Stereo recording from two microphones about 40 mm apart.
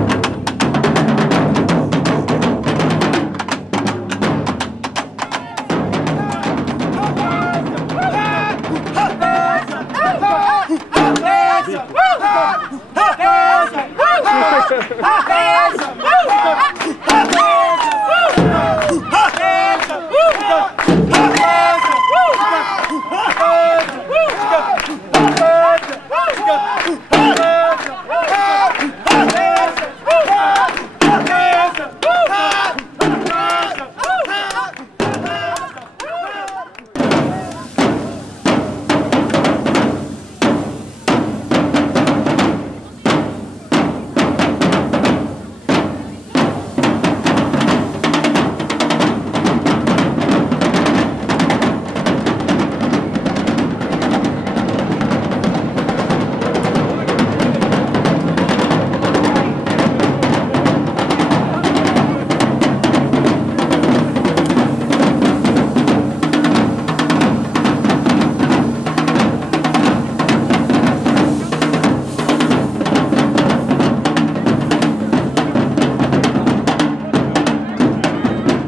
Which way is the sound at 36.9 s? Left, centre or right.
Centre.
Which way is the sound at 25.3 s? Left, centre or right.
Centre.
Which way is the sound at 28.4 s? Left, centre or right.
Centre.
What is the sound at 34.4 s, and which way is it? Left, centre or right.
Music, centre.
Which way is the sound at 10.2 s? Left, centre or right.
Centre.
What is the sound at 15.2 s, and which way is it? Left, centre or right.
Chatter, centre.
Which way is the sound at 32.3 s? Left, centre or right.
Centre.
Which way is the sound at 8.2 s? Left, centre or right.
Centre.